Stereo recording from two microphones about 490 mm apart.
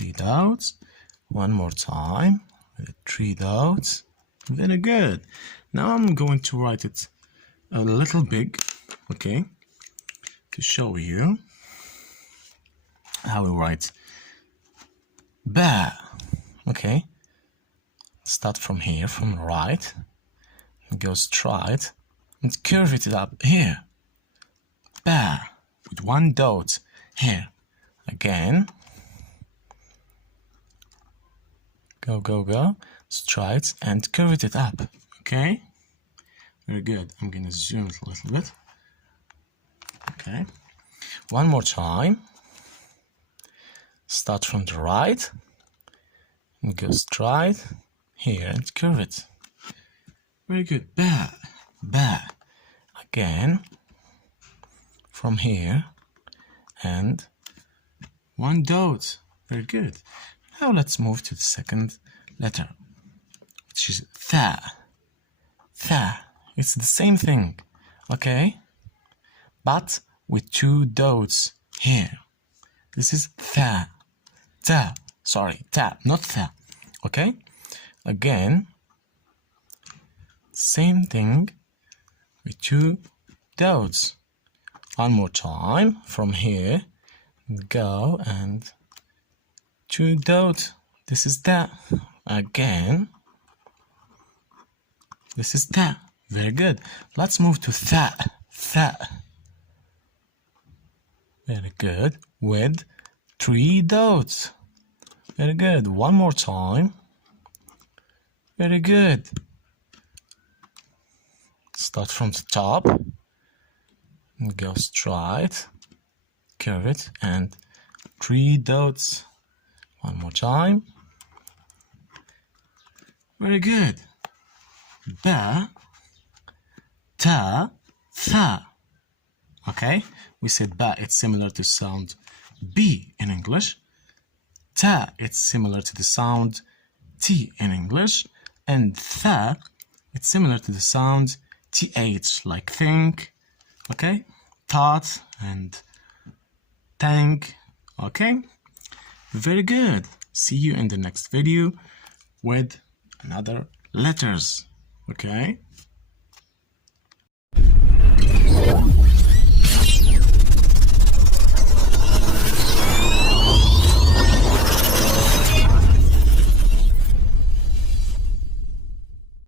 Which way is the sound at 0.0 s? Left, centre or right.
Right.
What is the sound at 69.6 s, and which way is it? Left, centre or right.
Speech, right.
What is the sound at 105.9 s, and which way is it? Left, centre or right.
Speech, right.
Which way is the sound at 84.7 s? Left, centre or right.
Right.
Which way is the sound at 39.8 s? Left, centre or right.
Right.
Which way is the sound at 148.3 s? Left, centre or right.
Right.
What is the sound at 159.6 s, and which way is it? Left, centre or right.
Music, centre.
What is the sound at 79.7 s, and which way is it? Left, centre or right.
Tick-tock, right.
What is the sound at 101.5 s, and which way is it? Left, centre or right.
Speech, right.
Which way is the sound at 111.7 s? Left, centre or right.
Right.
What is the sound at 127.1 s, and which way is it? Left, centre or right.
Speech, right.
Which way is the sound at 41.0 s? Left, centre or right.
Right.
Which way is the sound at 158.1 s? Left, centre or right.
Centre.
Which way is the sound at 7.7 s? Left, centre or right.
Right.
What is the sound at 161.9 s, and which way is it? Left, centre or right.
Vehicle, centre.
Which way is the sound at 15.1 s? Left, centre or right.
Right.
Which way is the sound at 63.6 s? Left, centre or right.
Right.